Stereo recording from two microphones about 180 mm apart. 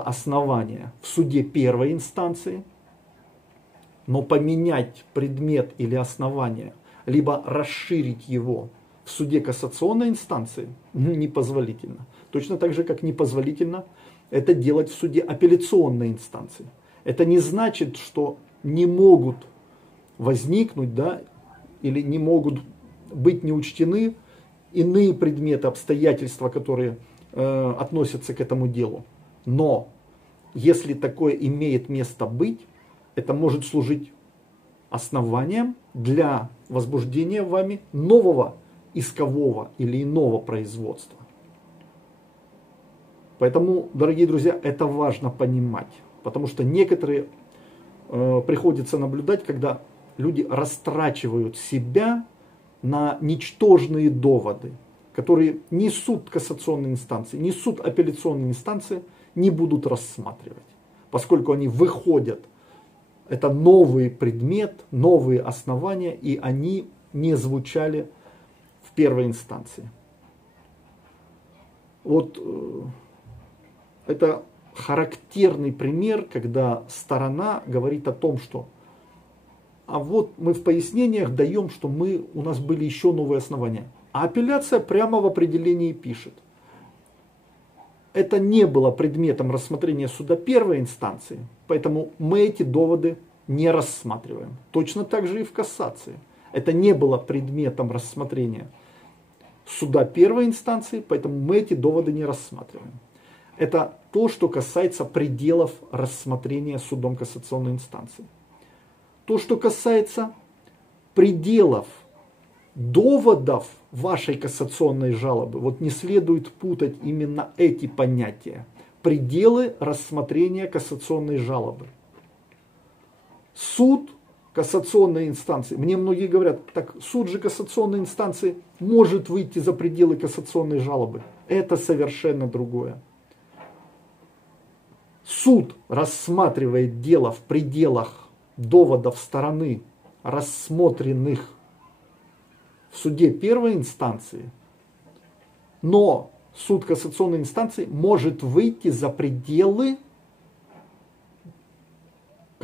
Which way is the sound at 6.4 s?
Centre (ahead or behind).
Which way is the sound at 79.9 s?
5° left (ahead or behind).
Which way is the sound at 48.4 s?
Centre (ahead or behind).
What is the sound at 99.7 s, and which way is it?
Speech, centre (ahead or behind).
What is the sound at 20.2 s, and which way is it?
Speech, centre (ahead or behind).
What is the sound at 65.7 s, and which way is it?
Speech, centre (ahead or behind).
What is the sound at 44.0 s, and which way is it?
Speech, 5° left (ahead or behind).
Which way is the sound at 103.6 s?
Centre (ahead or behind).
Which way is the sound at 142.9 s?
Centre (ahead or behind).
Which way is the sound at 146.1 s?
Centre (ahead or behind).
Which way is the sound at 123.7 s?
5° left (ahead or behind).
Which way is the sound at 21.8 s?
5° left (ahead or behind).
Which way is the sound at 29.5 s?
35° left (ahead or behind).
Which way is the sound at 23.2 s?
Centre (ahead or behind).